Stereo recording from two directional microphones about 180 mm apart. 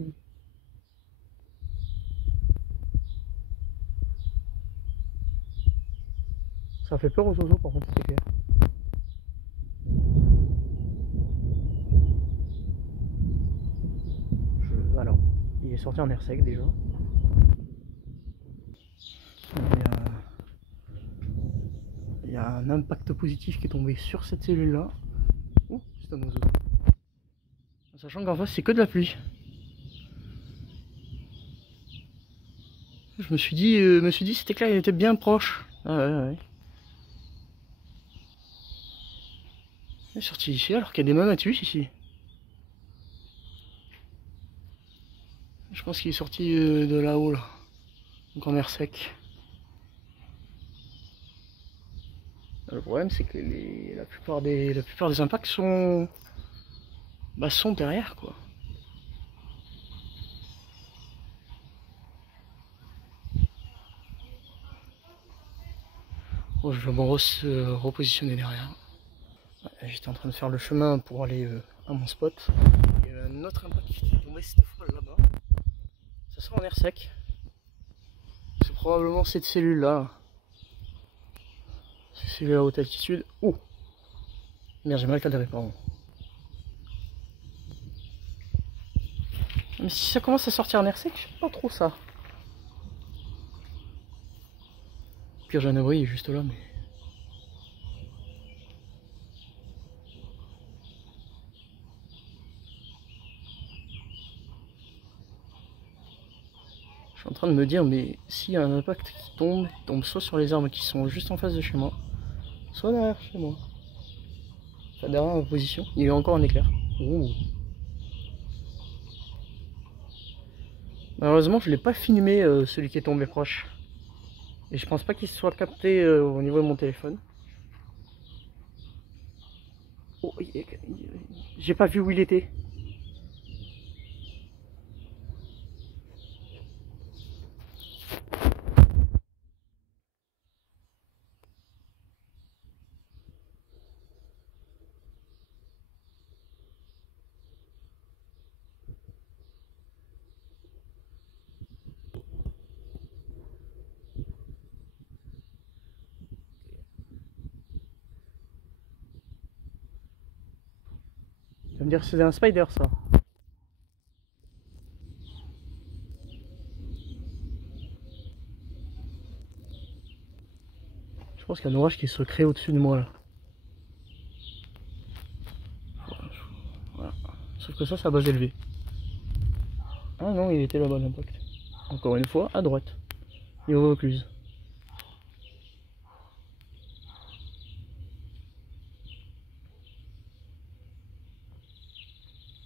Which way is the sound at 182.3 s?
20° right (ahead or behind).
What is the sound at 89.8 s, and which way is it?
Speech, 5° right (ahead or behind).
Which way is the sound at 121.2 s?
5° right (ahead or behind).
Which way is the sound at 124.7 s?
10° right (ahead or behind).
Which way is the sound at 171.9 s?
30° right (ahead or behind).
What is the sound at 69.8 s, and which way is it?
Speech, 5° right (ahead or behind).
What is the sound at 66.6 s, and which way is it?
Speech, centre (ahead or behind).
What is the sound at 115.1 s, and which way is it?
Speech, 15° left (ahead or behind).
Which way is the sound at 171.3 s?
20° right (ahead or behind).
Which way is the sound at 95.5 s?
5° right (ahead or behind).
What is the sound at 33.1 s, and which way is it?
Speech, centre (ahead or behind).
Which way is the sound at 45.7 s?
5° right (ahead or behind).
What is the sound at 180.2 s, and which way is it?
Speech, centre (ahead or behind).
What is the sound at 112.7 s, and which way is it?
Speech, 10° left (ahead or behind).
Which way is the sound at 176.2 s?
10° right (ahead or behind).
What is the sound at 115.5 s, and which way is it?
Speech, centre (ahead or behind).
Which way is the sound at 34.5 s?
Centre (ahead or behind).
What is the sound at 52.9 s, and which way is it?
Speech, 15° right (ahead or behind).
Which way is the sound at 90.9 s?
20° right (ahead or behind).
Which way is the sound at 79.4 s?
5° right (ahead or behind).